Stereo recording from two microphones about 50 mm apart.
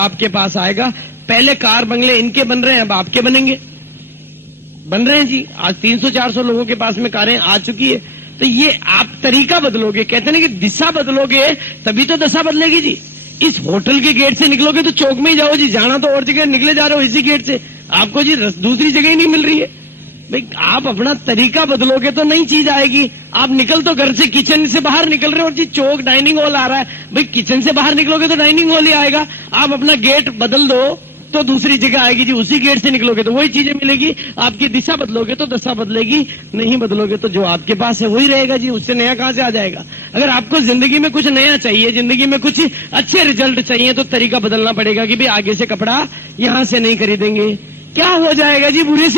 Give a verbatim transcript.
आपके पास आएगा, पहले कार बंगले इनके बन रहे हैं, अब आपके बनेंगे, बन रहे हैं जी। आज तीन सौ चार सौ लोगों के पास में कारें आ चुकी है। तो ये आप तरीका बदलोगे, कहते ना कि दिशा बदलोगे तभी तो दशा बदलेगी जी। इस होटल के गेट से निकलोगे तो चौक में ही जाओ जी, जाना तो और जगह, निकले जा रहे हो इसी गेट से, आपको जी दूसरी जगह ही नहीं मिल रही है। भाई आप अपना तरीका बदलोगे तो नई चीज आएगी। आप निकल तो घर से, किचन से बाहर निकल रहे हो जी, चौक डाइनिंग हॉल आ रहा है, भाई किचन से बाहर निकलोगे तो डाइनिंग हॉल ही आएगा। आप अपना गेट बदल दो तो दूसरी जगह आएगी जी, उसी गेट से निकलोगे तो वही चीजें मिलेगी। आपकी दिशा बदलोगे तो दशा बदलेगी, नहीं बदलोगे तो जो आपके पास है वही रहेगा जी, उससे नया कहां से आ जाएगा। अगर आपको जिंदगी में कुछ नया चाहिए, जिंदगी में कुछ अच्छे रिजल्ट चाहिए तो तरीका बदलना पड़ेगा कि भाई आगे से कपड़ा यहां से नहीं खरीदेंगे। क्या हो जाएगा जी, बुरे से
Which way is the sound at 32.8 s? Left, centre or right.
Right.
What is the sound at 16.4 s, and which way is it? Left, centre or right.
A man's voice, right.